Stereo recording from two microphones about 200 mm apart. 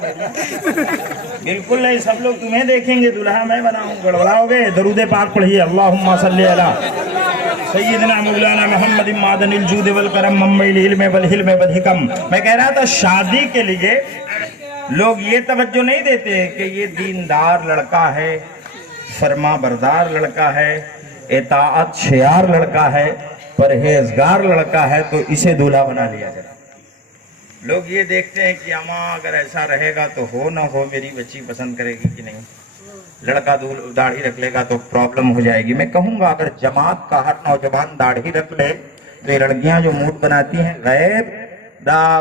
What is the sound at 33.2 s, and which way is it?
A man's voice, 55° right (ahead or behind).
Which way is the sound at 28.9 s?
50° right (ahead or behind).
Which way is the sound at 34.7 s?
55° right (ahead or behind).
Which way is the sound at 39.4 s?
65° right (ahead or behind).